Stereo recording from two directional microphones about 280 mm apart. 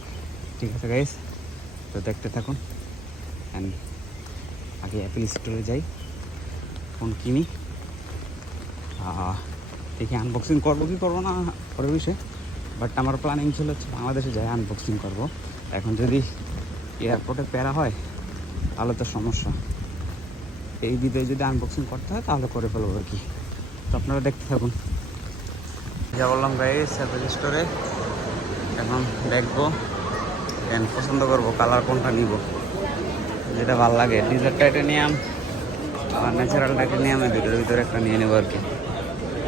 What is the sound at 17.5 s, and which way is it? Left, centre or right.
Speech, centre.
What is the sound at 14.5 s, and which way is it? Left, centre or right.
Speech, centre.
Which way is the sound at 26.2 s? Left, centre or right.
Centre.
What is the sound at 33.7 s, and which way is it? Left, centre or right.
Speech, centre.